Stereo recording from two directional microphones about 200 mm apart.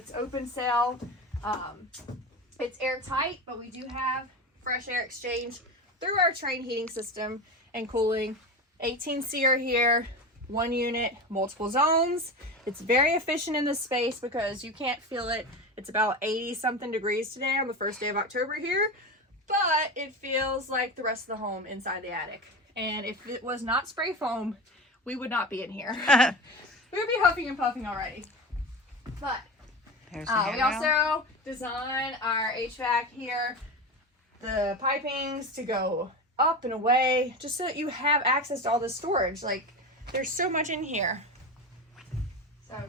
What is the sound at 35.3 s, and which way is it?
A woman's voice, 20° right (ahead or behind).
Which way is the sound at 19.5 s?
40° right (ahead or behind).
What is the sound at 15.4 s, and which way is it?
Speech, 10° right (ahead or behind).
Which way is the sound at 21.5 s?
40° right (ahead or behind).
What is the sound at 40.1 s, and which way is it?
Speech, 45° right (ahead or behind).